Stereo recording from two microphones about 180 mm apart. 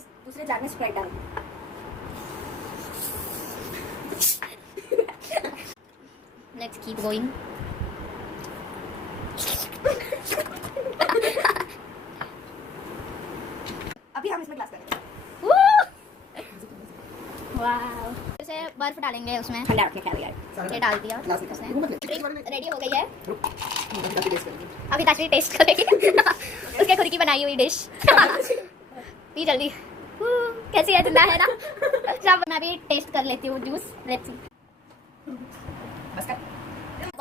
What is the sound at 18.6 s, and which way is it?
Speech, 10° left (ahead or behind).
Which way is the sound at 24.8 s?
10° right (ahead or behind).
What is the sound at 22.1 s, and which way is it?
A woman's voice, 10° right (ahead or behind).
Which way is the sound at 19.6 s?
35° right (ahead or behind).